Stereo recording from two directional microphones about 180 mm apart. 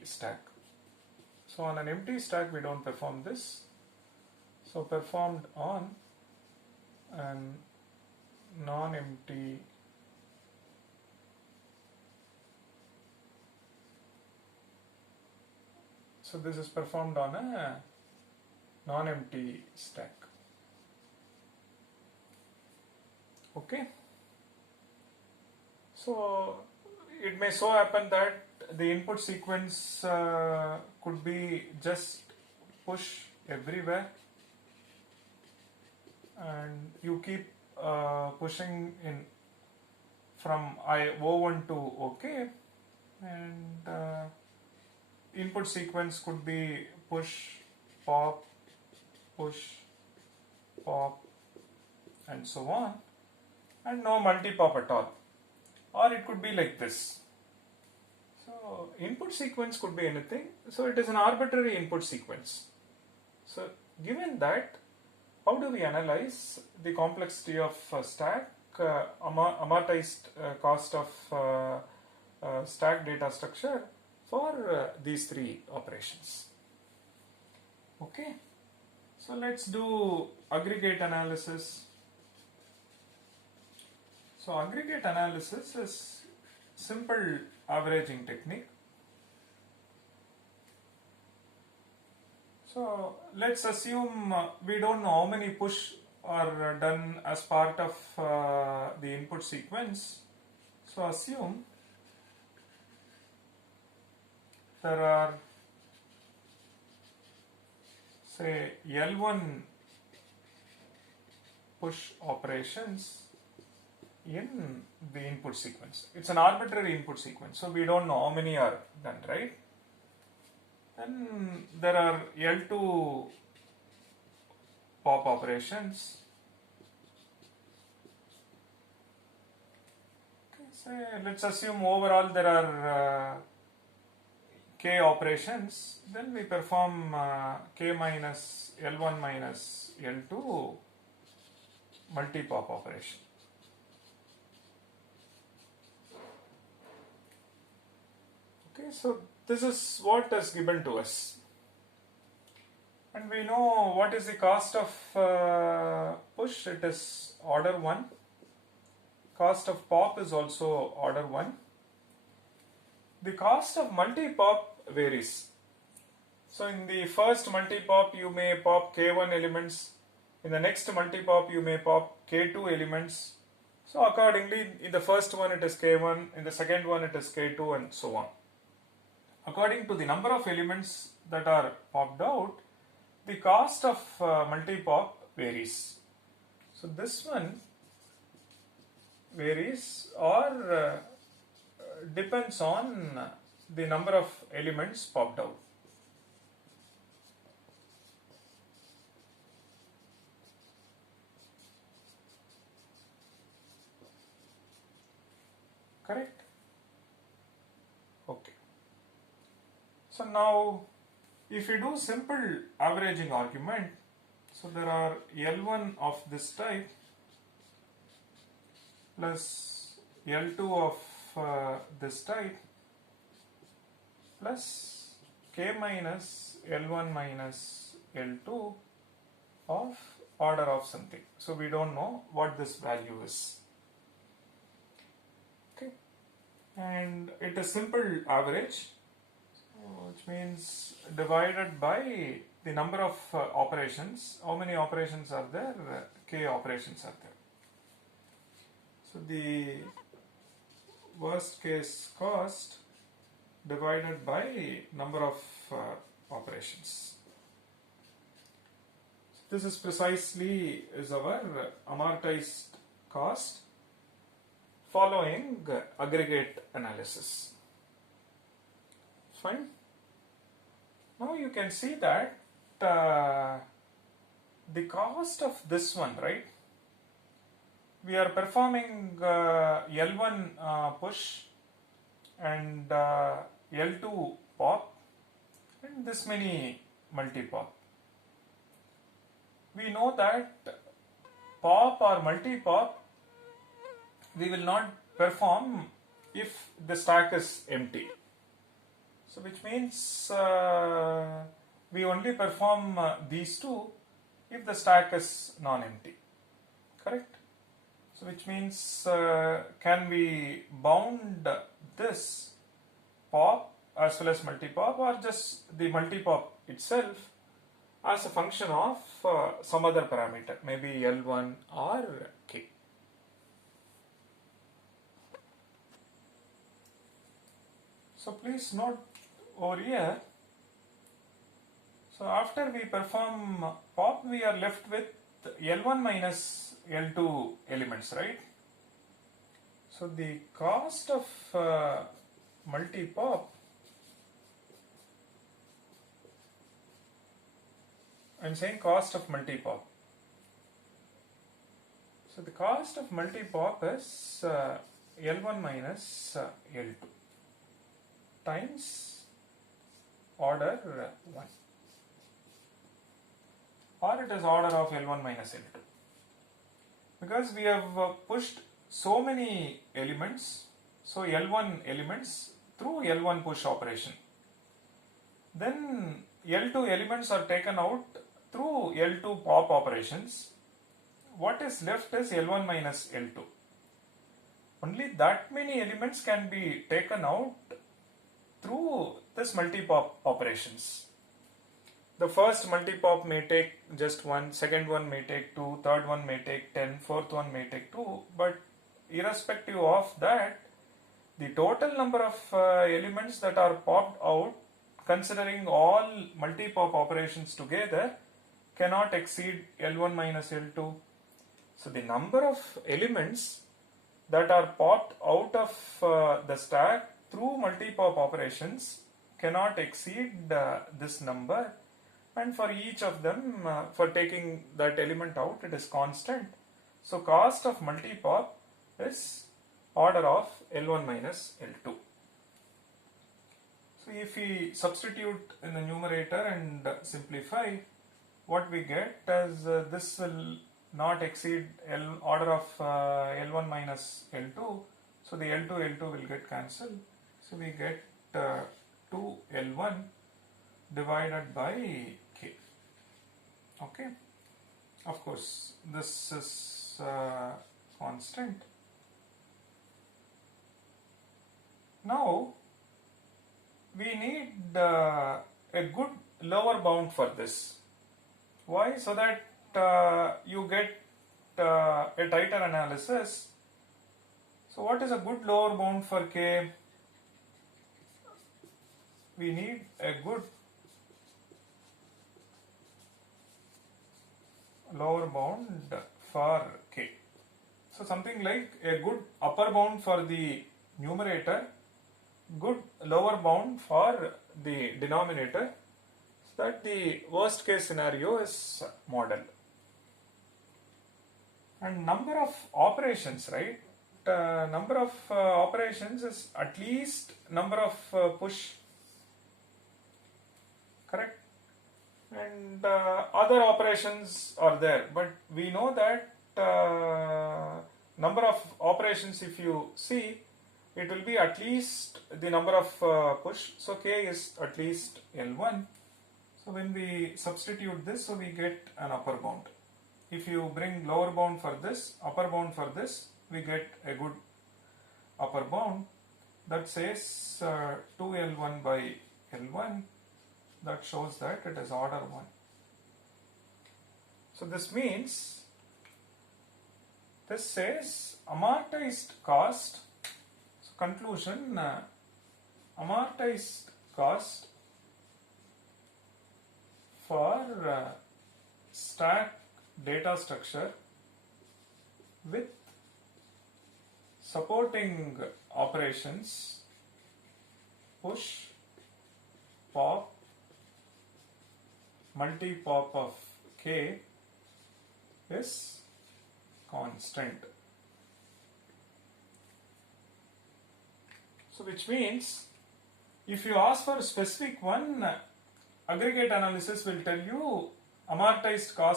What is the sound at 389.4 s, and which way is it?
Speech, 15° left (ahead or behind).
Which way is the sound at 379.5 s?
15° left (ahead or behind).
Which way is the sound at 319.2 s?
15° left (ahead or behind).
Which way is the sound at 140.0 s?
10° left (ahead or behind).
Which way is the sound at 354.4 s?
Centre (ahead or behind).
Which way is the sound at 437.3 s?
15° left (ahead or behind).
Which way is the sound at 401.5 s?
15° left (ahead or behind).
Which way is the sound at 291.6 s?
15° left (ahead or behind).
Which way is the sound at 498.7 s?
15° left (ahead or behind).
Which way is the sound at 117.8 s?
15° left (ahead or behind).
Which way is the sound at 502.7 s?
15° left (ahead or behind).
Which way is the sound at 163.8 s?
15° left (ahead or behind).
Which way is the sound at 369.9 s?
15° left (ahead or behind).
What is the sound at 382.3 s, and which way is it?
Speech, 15° left (ahead or behind).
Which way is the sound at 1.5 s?
5° left (ahead or behind).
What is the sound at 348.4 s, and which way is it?
Speech, 5° left (ahead or behind).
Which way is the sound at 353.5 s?
Centre (ahead or behind).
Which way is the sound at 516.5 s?
20° left (ahead or behind).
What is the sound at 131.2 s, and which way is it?
A man's voice, 20° left (ahead or behind).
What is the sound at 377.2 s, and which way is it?
Speech, 15° left (ahead or behind).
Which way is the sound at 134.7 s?
10° left (ahead or behind).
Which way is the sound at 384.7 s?
15° left (ahead or behind).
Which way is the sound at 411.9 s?
15° left (ahead or behind).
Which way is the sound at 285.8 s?
10° left (ahead or behind).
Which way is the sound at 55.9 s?
15° left (ahead or behind).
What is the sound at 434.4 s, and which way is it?
Speech, 15° left (ahead or behind).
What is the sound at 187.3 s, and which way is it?
Speech, centre (ahead or behind).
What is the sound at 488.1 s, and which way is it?
Speech, 20° left (ahead or behind).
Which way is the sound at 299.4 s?
15° left (ahead or behind).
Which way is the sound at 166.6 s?
20° left (ahead or behind).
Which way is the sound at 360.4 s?
Centre (ahead or behind).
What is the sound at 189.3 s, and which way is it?
Speech, centre (ahead or behind).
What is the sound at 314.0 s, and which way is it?
Speech, 15° left (ahead or behind).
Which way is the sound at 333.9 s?
15° left (ahead or behind).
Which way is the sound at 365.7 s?
10° left (ahead or behind).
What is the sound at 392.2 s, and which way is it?
Speech, 10° left (ahead or behind).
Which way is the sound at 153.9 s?
5° left (ahead or behind).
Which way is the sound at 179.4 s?
15° left (ahead or behind).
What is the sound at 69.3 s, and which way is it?
A man's voice, 20° left (ahead or behind).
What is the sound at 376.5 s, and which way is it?
Speech, 15° left (ahead or behind).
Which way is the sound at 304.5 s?
15° left (ahead or behind).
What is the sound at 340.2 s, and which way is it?
Speech, centre (ahead or behind).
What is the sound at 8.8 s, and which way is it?
Speech, centre (ahead or behind).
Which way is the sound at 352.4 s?
Centre (ahead or behind).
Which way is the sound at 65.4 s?
15° left (ahead or behind).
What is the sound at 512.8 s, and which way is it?
Speech, 20° left (ahead or behind).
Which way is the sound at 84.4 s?
20° left (ahead or behind).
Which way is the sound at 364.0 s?
20° left (ahead or behind).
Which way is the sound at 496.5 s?
20° left (ahead or behind).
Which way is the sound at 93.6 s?
15° left (ahead or behind).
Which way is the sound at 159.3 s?
Centre (ahead or behind).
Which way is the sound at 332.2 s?
15° left (ahead or behind).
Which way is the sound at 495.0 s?
20° left (ahead or behind).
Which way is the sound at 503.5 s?
5° left (ahead or behind).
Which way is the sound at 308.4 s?
15° left (ahead or behind).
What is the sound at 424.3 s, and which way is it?
Speech, 20° left (ahead or behind).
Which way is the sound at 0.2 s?
5° left (ahead or behind).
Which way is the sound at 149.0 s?
15° left (ahead or behind).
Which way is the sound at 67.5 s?
15° left (ahead or behind).